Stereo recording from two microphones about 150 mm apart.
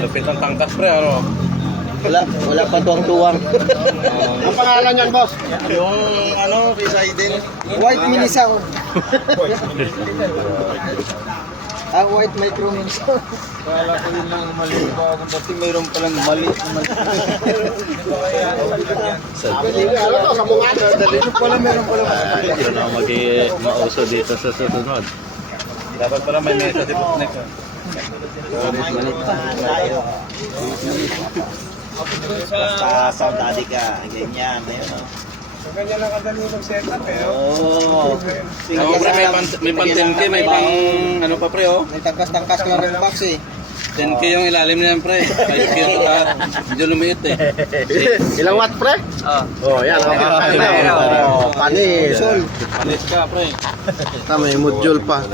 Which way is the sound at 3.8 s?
60° right (ahead or behind).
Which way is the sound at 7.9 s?
65° right (ahead or behind).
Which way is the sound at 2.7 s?
45° right (ahead or behind).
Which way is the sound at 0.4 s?
55° right (ahead or behind).